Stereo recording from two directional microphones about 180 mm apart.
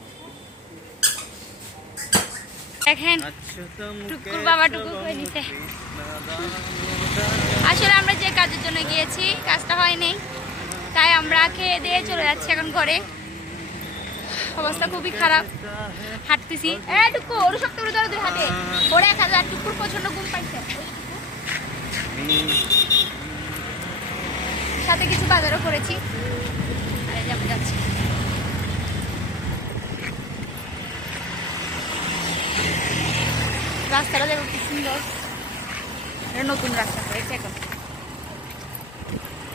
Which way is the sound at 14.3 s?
10° left (ahead or behind).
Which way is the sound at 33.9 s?
10° left (ahead or behind).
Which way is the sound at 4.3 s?
5° left (ahead or behind).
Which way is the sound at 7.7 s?
Centre (ahead or behind).